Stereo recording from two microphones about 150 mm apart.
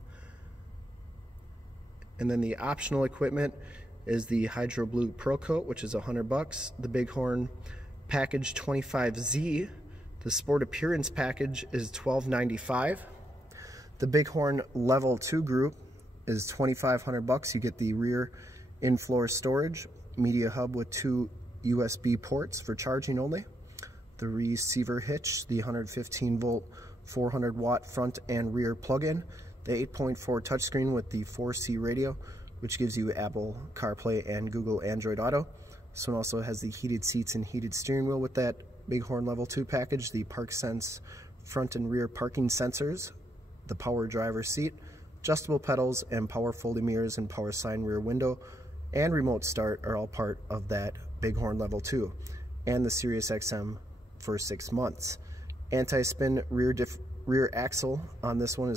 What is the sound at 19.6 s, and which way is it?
Speech, 20° right (ahead or behind).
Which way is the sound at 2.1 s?
5° right (ahead or behind).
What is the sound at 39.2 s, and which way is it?
Speech, 20° right (ahead or behind).